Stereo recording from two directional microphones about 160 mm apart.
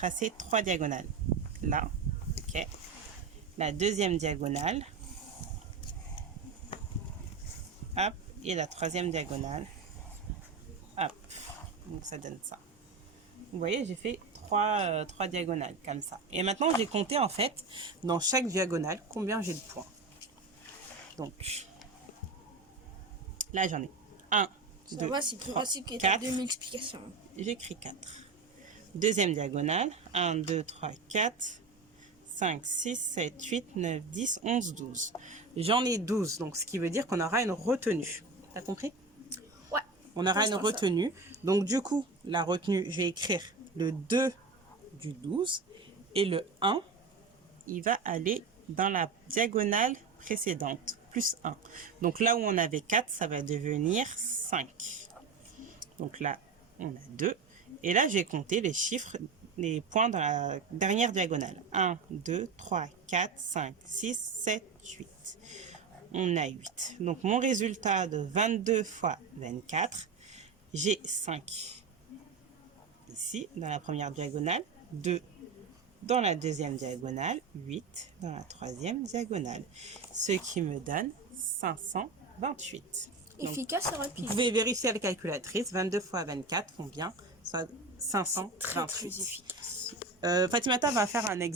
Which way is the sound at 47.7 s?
60° right (ahead or behind).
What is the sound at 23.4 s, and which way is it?
Speech, 55° right (ahead or behind).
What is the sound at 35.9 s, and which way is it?
Speech, 20° right (ahead or behind).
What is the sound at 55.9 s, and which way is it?
Speech, 55° right (ahead or behind).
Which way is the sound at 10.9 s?
45° right (ahead or behind).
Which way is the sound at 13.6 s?
45° right (ahead or behind).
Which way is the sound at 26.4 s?
25° right (ahead or behind).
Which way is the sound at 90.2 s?
25° right (ahead or behind).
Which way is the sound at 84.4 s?
25° right (ahead or behind).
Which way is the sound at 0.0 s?
55° right (ahead or behind).